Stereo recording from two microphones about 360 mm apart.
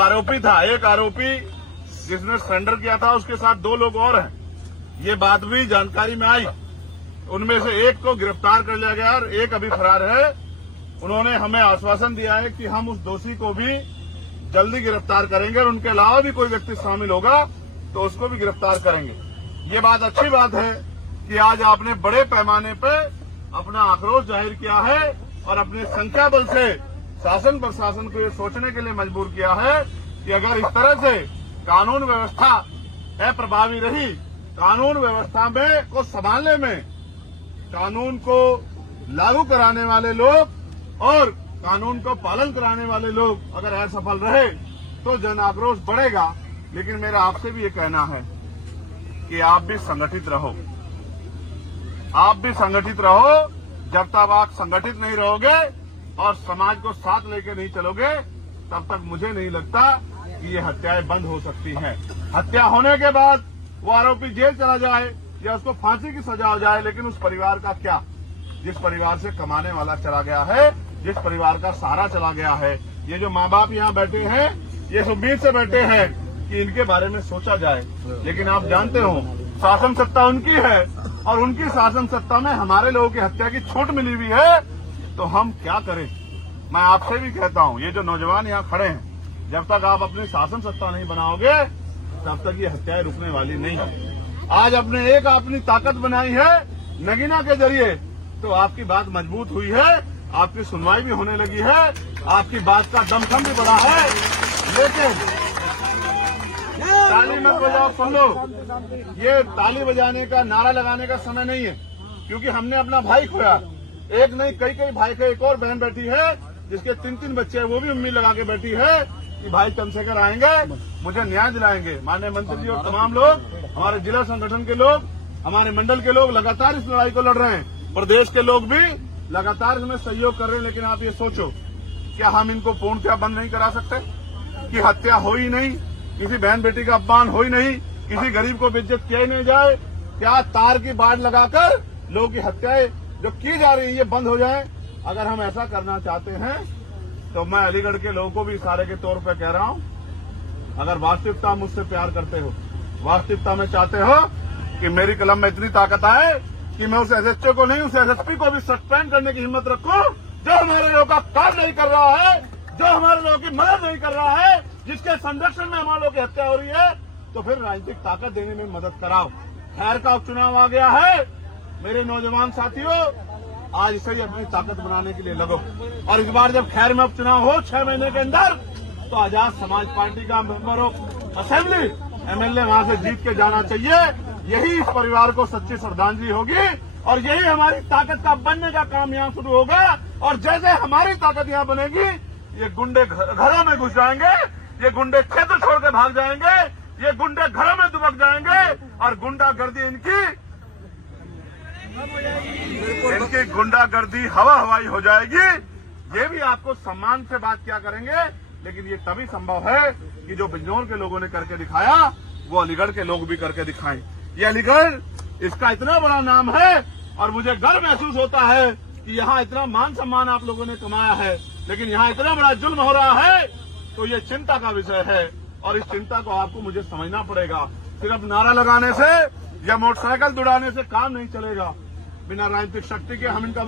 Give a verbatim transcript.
आरोपी था, एक आरोपी जिसने सरेंडर किया था, उसके साथ दो लोग और हैं, ये बात भी जानकारी में आई। उनमें से एक को गिरफ्तार कर लिया गया और एक अभी फरार है। उन्होंने हमें आश्वासन दिया है कि हम उस दोषी को भी जल्दी गिरफ्तार करेंगे और उनके अलावा भी कोई व्यक्ति शामिल होगा तो उसको भी गिरफ्तार करेंगे। ये बात अच्छी बात है कि आज आपने बड़े पैमाने पे अपना आक्रोश जाहिर किया है और अपने संख्या बल से शासन प्रशासन को ये सोचने के लिए मजबूर किया है कि अगर इस तरह से कानून व्यवस्था अप्रभावी रही, कानून व्यवस्था में को संभालने में, कानून को लागू कराने वाले लोग और कानून को पालन कराने वाले लोग अगर असफल रहे तो जन आक्रोश बढ़ेगा। लेकिन मेरा आपसे भी ये कहना है कि आप भी संगठित रहो, आप भी संगठित रहो। जब तक आप संगठित नहीं रहोगे और समाज को साथ लेकर नहीं चलोगे तब तक मुझे नहीं लगता कि ये हत्याएं बंद हो सकती हैं। हत्या होने के बाद वो आरोपी जेल चला जाए या उसको फांसी की सजा हो जाए, लेकिन उस परिवार का क्या, जिस परिवार से कमाने वाला चला गया है, जिस परिवार का सहारा चला गया है। ये जो माँ बाप यहाँ बैठे हैं ये उम्मीद से बैठे हैं कि इनके बारे में सोचा जाए, लेकिन आप जानते हो शासन सत्ता उनकी है और उनकी शासन सत्ता में हमारे लोगों की हत्या की छूट मिली हुई है, तो हम क्या करें। मैं आपसे भी कहता हूँ, ये जो नौजवान यहाँ खड़े हैं, जब तक आप अपनी शासन सत्ता नहीं बनाओगे तब तक ये हत्याएं रुकने वाली नहीं है। आज अपने एक अपनी ताकत बनाई है नगीना के जरिए, तो आपकी बात मजबूत हुई है, आपकी सुनवाई भी होने लगी है, आपकी बात का दमखम भी बढ़ा है। लेकिन ताली मत बजाओ, सुन लो, ये ताली बजाने का, नारा लगाने का समय नहीं है, क्योंकि हमने अपना भाई खोया। एक नहीं कई कई भाई का एक और बहन बैठी है जिसके तीन तीन बच्चे हैं, वो भी उम्मीद लगा के बैठी है कि भाई चंद्रशेखर आएंगे, मुझे न्याय दिलाएंगे। माननीय मंत्री जी और तमाम लोग, हमारे जिला संगठन के लोग, हमारे मंडल के लोग लगातार इस लड़ाई को लड़ रहे हैं। प्रदेश के लोग भी लगातार इसमें सहयोग कर रहे हैं। लेकिन आप ये सोचो, क्या हम इनको पूर्णतः बंद नहीं करा सकते कि हत्या हो ही नहीं, किसी बहन बेटी का अपमान हो ही नहीं, किसी गरीब को बेइज्जत किया ही नहीं जाए? क्या तार की बाड़ लगाकर लोगों की हत्याएं जो की जा रही है ये बंद हो जाए? अगर हम ऐसा करना चाहते हैं तो मैं अलीगढ़ के लोगों को भी इशारे के तौर पर कह रहा हूं, अगर वास्तविकता मुझसे प्यार करते हो, वास्तविकता में चाहते हो कि मेरी कलम में इतनी ताकत आए कि मैं उस एसएचओ को नहीं, उस एसएसपी को भी सस्पेंड करने की हिम्मत रखूं जो हमारे लोगों का काम नहीं कर रहा है, जो हमारे लोगों की मदद नहीं कर रहा है, जिसके संरक्षण में हमारे लोगों की हत्या हो रही है, तो फिर राजनीतिक ताकत देने में मदद कराओ। खैर का उपचुनाव आ गया है, मेरे नौजवान साथियों, आज से ही अपनी ताकत बनाने के लिए लगो। और इस बार जब खैर में उपचुनाव हो छह महीने के अंदर, तो आजाद समाज पार्टी का मेंबर ऑफ असेंबली एमएलए वहां से जीत के जाना चाहिए। यही इस परिवार को सच्ची श्रद्धांजलि होगी और यही हमारी ताकत का बनने का काम यहाँ शुरू होगा। और जैसे हमारी ताकत यहाँ बनेगी, ये गुंडे घरों में घुस जाएंगे, ये गुंडे क्षेत्र छोड़ के भाग जाएंगे, ये गुंडे घरों में दुबक जाएंगे और गुंडागर्दी इनकी इनकी गुंडागर्दी हवा हवाई हो जाएगी। ये भी आपको सम्मान से बात क्या करेंगे, लेकिन ये तभी संभव है कि जो बिजनौर के लोगों ने करके दिखाया वो अलीगढ़ के लोग भी करके दिखाएं। ये अलीगढ़, इसका इतना बड़ा नाम है और मुझे गर्व महसूस होता है कि यहाँ इतना मान सम्मान आप लोगों ने कमाया है, लेकिन यहाँ इतना बड़ा जुल्म हो रहा है, तो ये चिंता का विषय है और इस चिंता को आपको मुझे समझना पड़ेगा। सिर्फ नारा लगाने से या मोटरसाइकिल दौड़ाने से काम नहीं चलेगा। बिना राजनीतिक शक्ति के हम इनका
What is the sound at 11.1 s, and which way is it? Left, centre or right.
A man's voice, centre.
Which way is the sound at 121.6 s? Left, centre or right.
Centre.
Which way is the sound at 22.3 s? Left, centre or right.
Centre.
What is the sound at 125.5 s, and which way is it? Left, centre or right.
A man's voice, centre.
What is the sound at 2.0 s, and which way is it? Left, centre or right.
A man's voice, left.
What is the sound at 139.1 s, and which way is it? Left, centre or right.
A man's voice, left.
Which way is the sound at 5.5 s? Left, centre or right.
Left.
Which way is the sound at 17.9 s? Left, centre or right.
Centre.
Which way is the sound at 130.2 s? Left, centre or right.
Centre.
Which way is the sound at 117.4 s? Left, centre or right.
Left.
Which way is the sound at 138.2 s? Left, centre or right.
Centre.